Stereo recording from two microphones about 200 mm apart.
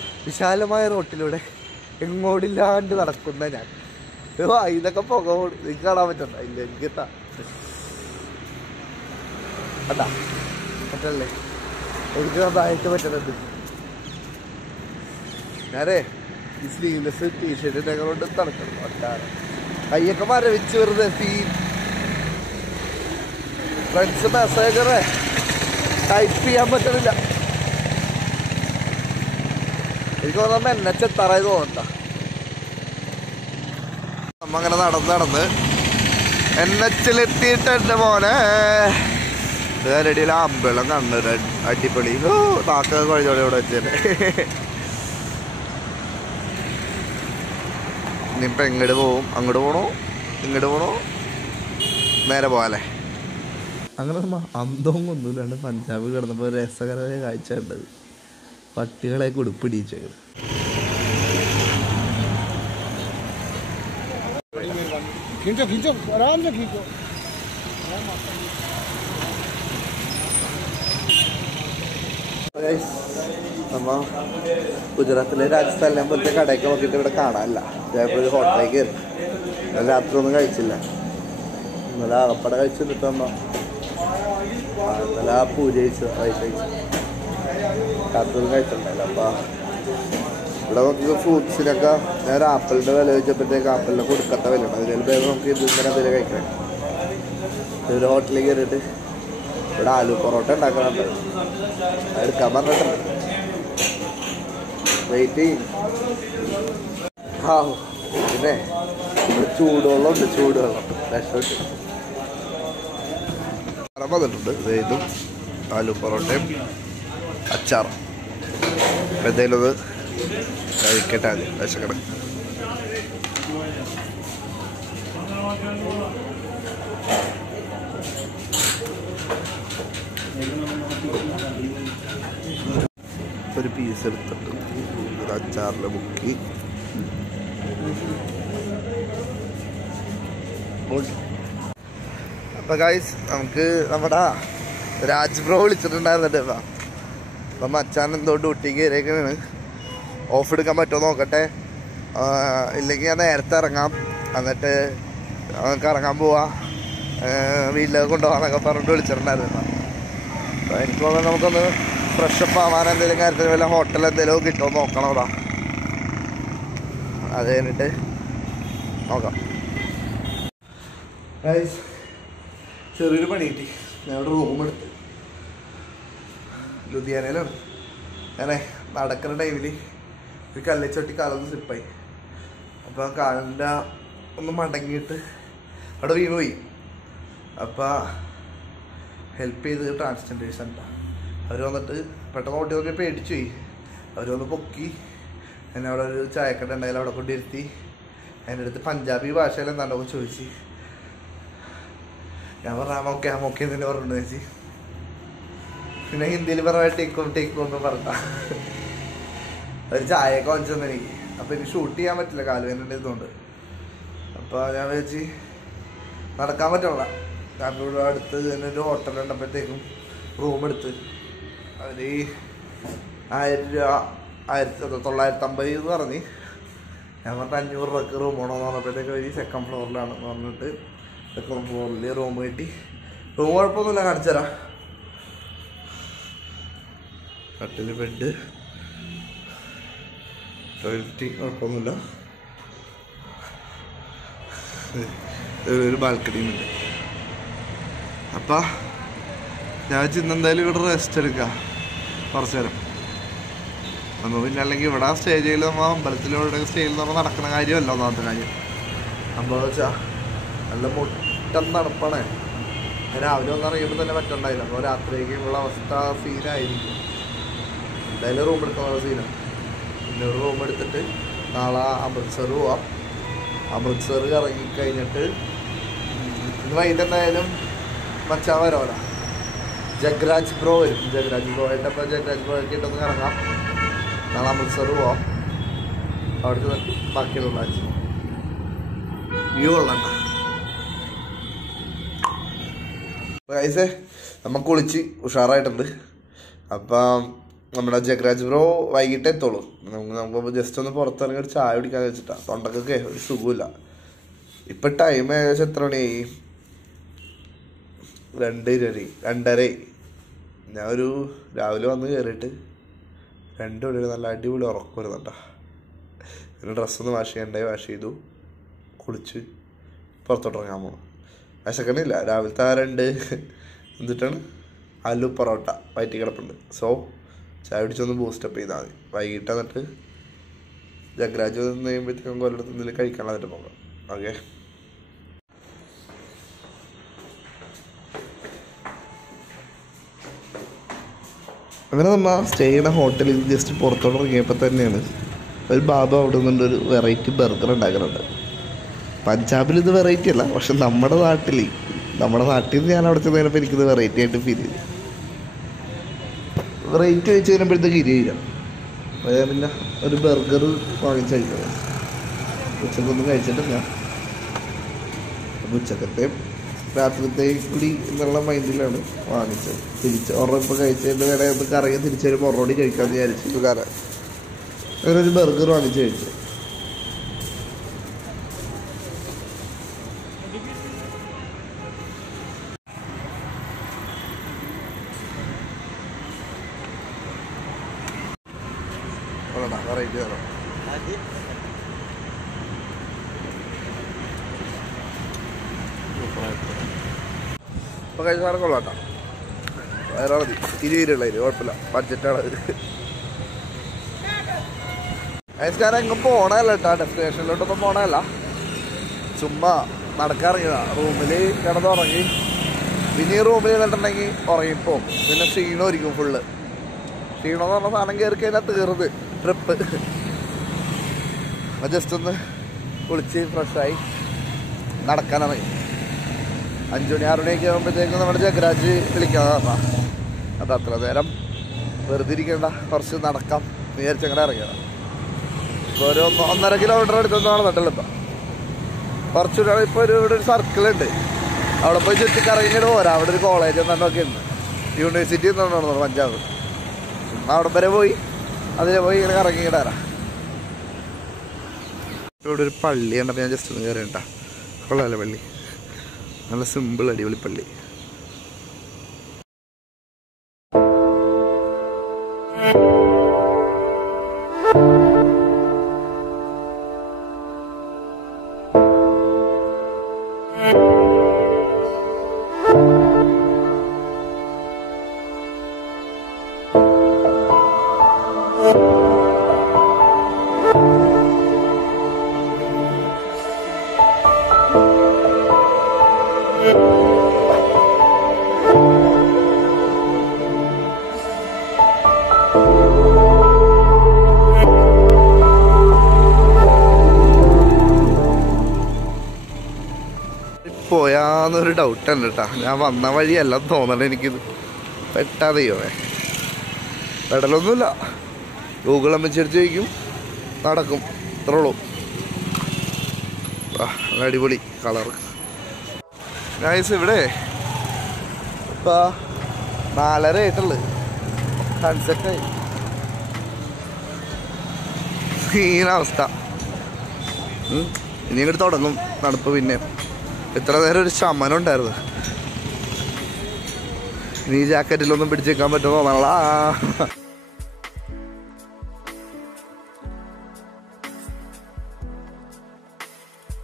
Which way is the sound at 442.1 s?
50° left (ahead or behind).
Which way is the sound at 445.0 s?
Centre (ahead or behind).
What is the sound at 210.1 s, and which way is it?
A man's voice, 10° left (ahead or behind).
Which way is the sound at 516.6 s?
Centre (ahead or behind).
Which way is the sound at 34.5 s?
Centre (ahead or behind).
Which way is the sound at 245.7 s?
Centre (ahead or behind).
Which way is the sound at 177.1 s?
5° left (ahead or behind).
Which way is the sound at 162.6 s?
5° left (ahead or behind).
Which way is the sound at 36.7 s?
Centre (ahead or behind).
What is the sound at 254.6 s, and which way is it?
Speech, 5° left (ahead or behind).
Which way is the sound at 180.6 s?
10° left (ahead or behind).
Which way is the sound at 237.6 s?
10° right (ahead or behind).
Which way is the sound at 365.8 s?
Centre (ahead or behind).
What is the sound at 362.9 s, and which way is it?
Speech, centre (ahead or behind).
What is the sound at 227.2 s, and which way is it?
Speech, 10° left (ahead or behind).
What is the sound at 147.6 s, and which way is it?
Speech, 10° left (ahead or behind).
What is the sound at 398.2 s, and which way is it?
Speech, 5° left (ahead or behind).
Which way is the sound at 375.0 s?
Centre (ahead or behind).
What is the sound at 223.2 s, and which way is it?
A man's voice, 10° left (ahead or behind).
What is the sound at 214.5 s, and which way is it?
Speech, 5° left (ahead or behind).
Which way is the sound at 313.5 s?
5° left (ahead or behind).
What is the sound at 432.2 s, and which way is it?
Speech, 5° left (ahead or behind).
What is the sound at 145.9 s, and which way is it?
Speech, 5° left (ahead or behind).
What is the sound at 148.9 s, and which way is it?
Speech, 5° left (ahead or behind).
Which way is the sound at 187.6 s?
5° left (ahead or behind).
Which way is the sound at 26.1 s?
10° left (ahead or behind).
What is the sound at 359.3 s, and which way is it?
Speech, centre (ahead or behind).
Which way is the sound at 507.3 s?
5° right (ahead or behind).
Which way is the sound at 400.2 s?
10° left (ahead or behind).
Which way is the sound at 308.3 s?
5° left (ahead or behind).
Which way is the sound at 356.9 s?
Centre (ahead or behind).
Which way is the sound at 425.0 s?
5° left (ahead or behind).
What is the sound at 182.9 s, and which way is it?
Speech, 10° left (ahead or behind).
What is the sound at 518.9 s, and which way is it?
Speech, 20° right (ahead or behind).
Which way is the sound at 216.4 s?
10° left (ahead or behind).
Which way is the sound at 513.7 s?
Centre (ahead or behind).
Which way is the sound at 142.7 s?
5° left (ahead or behind).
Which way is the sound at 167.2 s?
5° left (ahead or behind).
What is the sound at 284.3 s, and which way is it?
Emergency vehicle, 5° left (ahead or behind).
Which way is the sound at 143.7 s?
15° left (ahead or behind).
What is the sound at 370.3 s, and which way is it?
Speech, centre (ahead or behind).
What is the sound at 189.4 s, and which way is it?
A man's voice, 5° left (ahead or behind).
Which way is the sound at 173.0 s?
5° left (ahead or behind).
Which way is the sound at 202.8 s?
5° left (ahead or behind).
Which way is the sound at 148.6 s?
25° left (ahead or behind).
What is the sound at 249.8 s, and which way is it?
Speech, 5° left (ahead or behind).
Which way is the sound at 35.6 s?
40° left (ahead or behind).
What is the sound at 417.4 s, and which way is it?
Speech, 10° left (ahead or behind).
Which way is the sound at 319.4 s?
5° left (ahead or behind).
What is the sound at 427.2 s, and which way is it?
Speech, 10° left (ahead or behind).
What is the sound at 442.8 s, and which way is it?
Speech, 5° left (ahead or behind).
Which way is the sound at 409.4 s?
5° left (ahead or behind).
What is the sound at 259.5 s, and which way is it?
Speech, 10° left (ahead or behind).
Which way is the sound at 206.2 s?
5° left (ahead or behind).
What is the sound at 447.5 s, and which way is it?
Speech, 5° left (ahead or behind).